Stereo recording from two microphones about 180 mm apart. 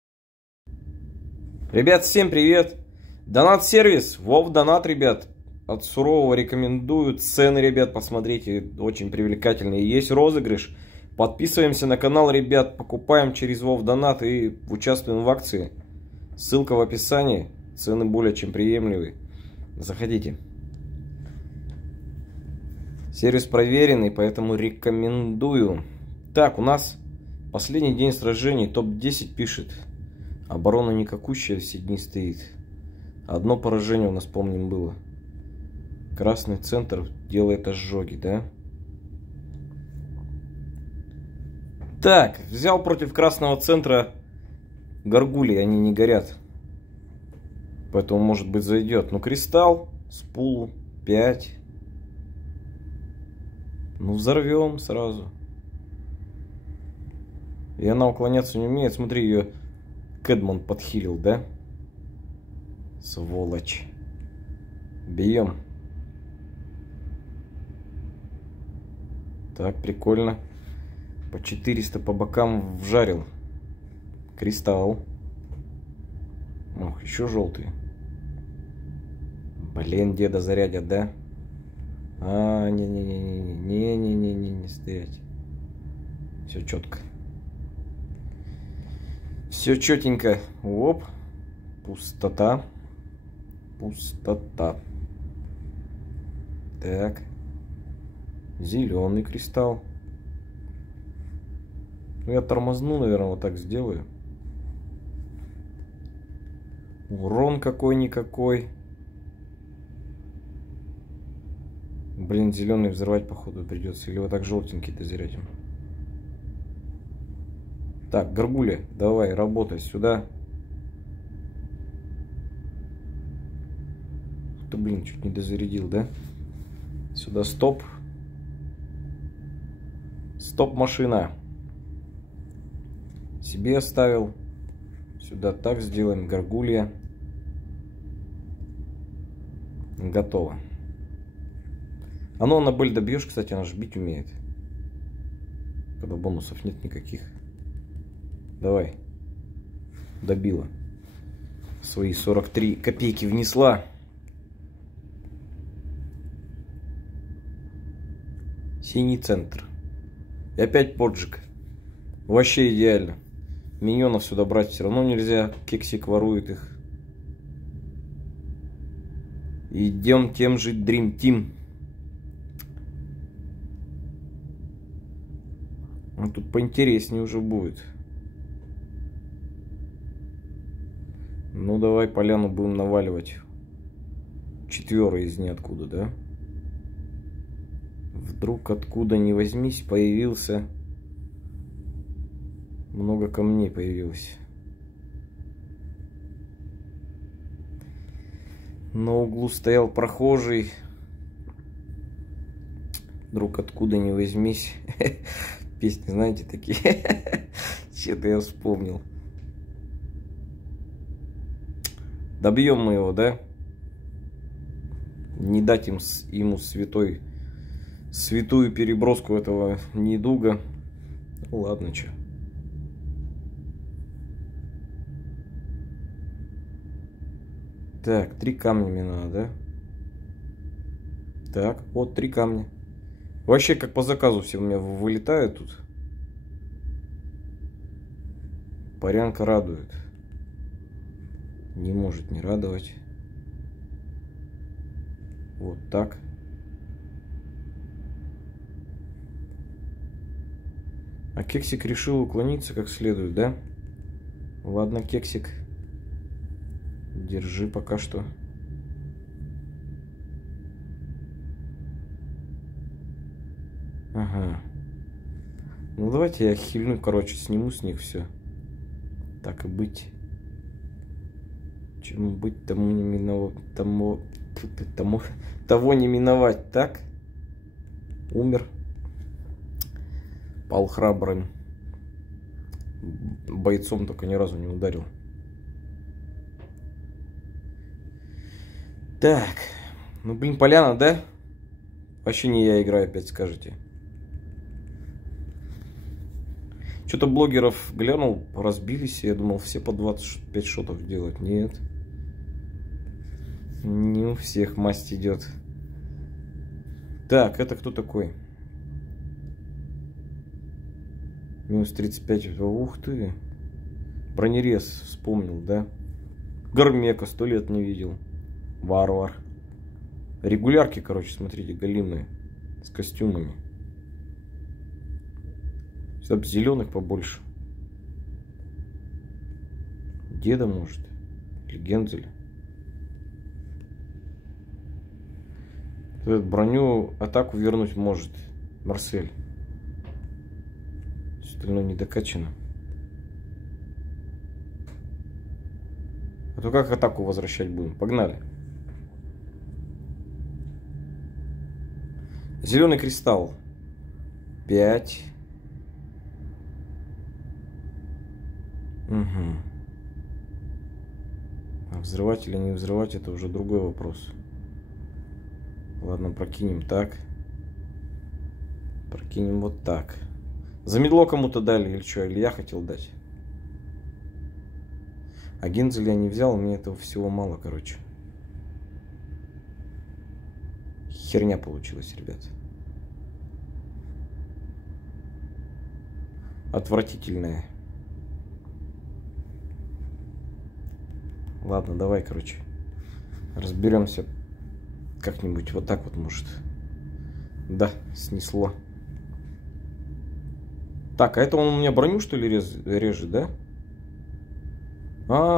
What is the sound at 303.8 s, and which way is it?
Speech, 15° left (ahead or behind).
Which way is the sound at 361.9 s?
15° left (ahead or behind).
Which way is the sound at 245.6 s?
15° left (ahead or behind).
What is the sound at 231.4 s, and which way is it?
Speech, 15° left (ahead or behind).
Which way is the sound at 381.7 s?
15° left (ahead or behind).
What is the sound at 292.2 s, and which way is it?
Speech, 15° left (ahead or behind).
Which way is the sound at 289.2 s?
15° left (ahead or behind).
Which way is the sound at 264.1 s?
15° left (ahead or behind).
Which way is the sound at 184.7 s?
15° left (ahead or behind).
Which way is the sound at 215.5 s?
15° left (ahead or behind).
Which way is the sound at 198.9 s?
15° left (ahead or behind).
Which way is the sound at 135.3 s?
15° left (ahead or behind).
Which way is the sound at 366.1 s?
15° left (ahead or behind).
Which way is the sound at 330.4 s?
15° left (ahead or behind).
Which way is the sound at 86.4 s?
10° left (ahead or behind).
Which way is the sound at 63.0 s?
15° left (ahead or behind).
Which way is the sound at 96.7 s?
15° left (ahead or behind).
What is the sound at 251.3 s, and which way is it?
Speech, 15° left (ahead or behind).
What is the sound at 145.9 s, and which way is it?
Speech, 10° left (ahead or behind).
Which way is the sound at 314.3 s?
15° left (ahead or behind).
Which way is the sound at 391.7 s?
15° left (ahead or behind).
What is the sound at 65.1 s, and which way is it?
Speech, 15° left (ahead or behind).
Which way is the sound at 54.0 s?
15° left (ahead or behind).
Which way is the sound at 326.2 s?
10° left (ahead or behind).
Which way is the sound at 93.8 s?
15° left (ahead or behind).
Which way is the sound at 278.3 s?
15° left (ahead or behind).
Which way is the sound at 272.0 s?
15° left (ahead or behind).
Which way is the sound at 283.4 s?
15° left (ahead or behind).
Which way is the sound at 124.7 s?
15° left (ahead or behind).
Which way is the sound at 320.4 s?
10° left (ahead or behind).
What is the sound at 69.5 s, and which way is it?
Speech, 15° left (ahead or behind).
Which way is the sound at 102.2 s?
15° left (ahead or behind).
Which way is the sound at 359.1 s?
15° left (ahead or behind).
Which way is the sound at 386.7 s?
15° left (ahead or behind).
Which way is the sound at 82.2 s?
10° left (ahead or behind).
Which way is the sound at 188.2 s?
15° left (ahead or behind).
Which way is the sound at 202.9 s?
15° left (ahead or behind).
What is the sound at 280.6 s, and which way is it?
Speech, 15° left (ahead or behind).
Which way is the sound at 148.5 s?
15° left (ahead or behind).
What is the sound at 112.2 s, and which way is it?
Speech, 15° left (ahead or behind).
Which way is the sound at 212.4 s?
15° left (ahead or behind).